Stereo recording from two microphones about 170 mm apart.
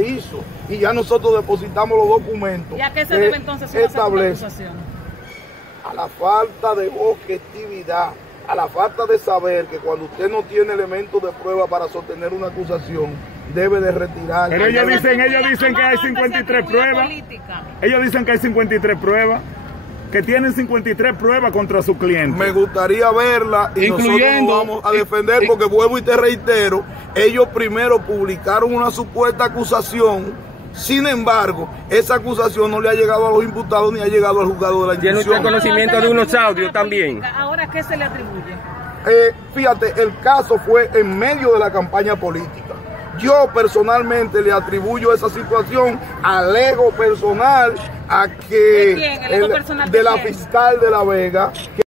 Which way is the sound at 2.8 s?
40° right (ahead or behind).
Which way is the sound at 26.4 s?
15° left (ahead or behind).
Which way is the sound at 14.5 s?
65° left (ahead or behind).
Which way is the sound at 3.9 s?
15° right (ahead or behind).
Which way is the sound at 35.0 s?
20° right (ahead or behind).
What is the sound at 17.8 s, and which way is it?
Speech, 65° left (ahead or behind).